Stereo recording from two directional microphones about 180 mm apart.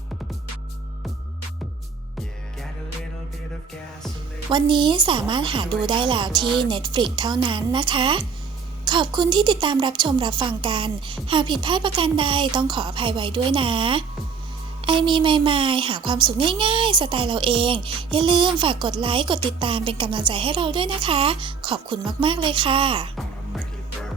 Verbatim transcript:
วันนี้สามารถหาดูได้แล้วที่ Netflix เท่านั้นนะคะขอบคุณที่ติดตามรับชมรับฟังกันหากผิดพลาดประการใดต้องขออภัยไว้ด้วยนะไอมีไมล์มายหาความสุขง่ายๆสไตล์เราเองอย่าลืมฝากกดไลค์กดติดตามเป็นกำลังใจให้เราด้วยนะคะขอบคุณมากๆเลยค่ะ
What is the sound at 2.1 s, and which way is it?
Music, centre (ahead or behind).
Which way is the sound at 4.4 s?
25° right (ahead or behind).